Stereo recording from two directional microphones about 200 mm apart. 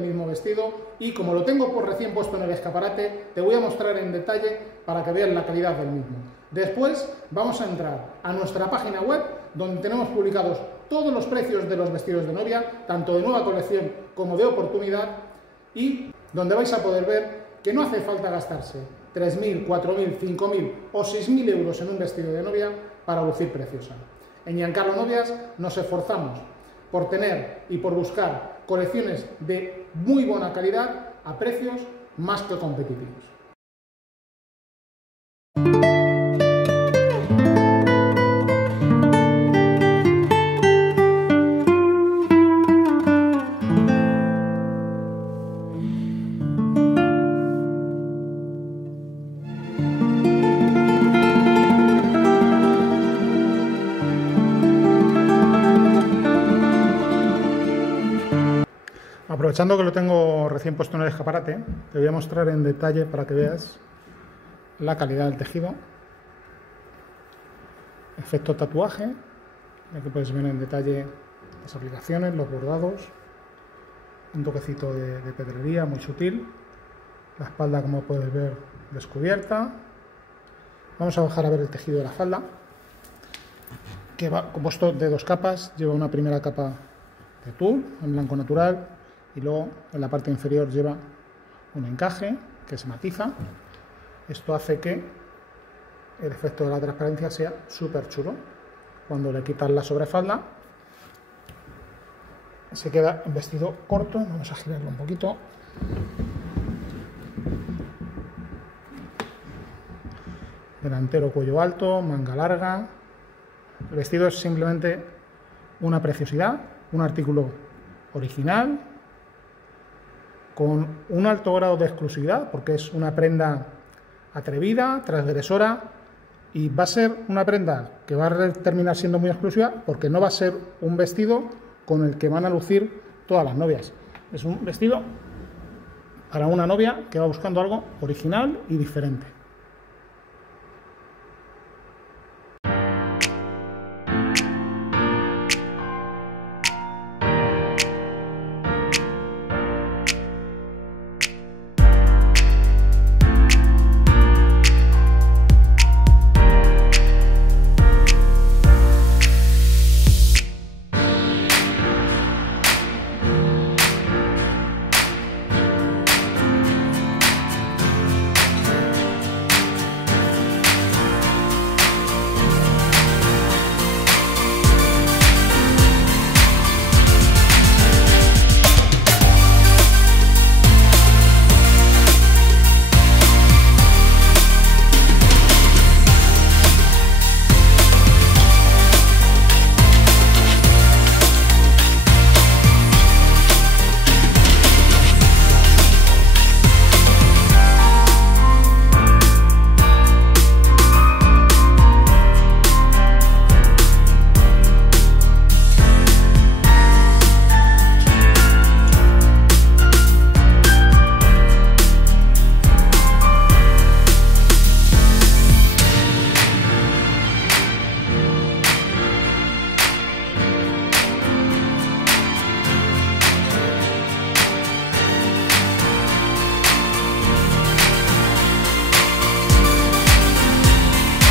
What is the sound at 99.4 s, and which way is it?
Speech, 10° left (ahead or behind).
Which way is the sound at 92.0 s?
Centre (ahead or behind).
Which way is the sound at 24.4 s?
20° right (ahead or behind).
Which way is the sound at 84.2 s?
5° right (ahead or behind).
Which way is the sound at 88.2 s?
Centre (ahead or behind).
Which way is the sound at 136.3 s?
5° right (ahead or behind).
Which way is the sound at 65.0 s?
10° left (ahead or behind).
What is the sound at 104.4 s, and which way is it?
Speech, 20° right (ahead or behind).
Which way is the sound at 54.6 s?
Centre (ahead or behind).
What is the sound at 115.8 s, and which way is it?
A man's voice, 10° left (ahead or behind).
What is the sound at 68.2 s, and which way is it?
Speech, 10° left (ahead or behind).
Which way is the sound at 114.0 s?
5° left (ahead or behind).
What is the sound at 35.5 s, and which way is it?
Music, centre (ahead or behind).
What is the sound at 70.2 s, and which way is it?
Speech, 15° left (ahead or behind).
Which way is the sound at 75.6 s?
10° left (ahead or behind).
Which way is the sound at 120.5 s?
5° left (ahead or behind).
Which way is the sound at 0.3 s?
20° right (ahead or behind).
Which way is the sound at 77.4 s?
10° left (ahead or behind).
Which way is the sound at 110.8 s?
10° left (ahead or behind).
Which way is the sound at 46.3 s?
Centre (ahead or behind).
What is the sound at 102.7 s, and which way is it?
Speech, 5° right (ahead or behind).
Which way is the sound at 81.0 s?
Centre (ahead or behind).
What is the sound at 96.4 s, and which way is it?
Speech, 15° left (ahead or behind).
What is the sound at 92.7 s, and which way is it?
Speech, centre (ahead or behind).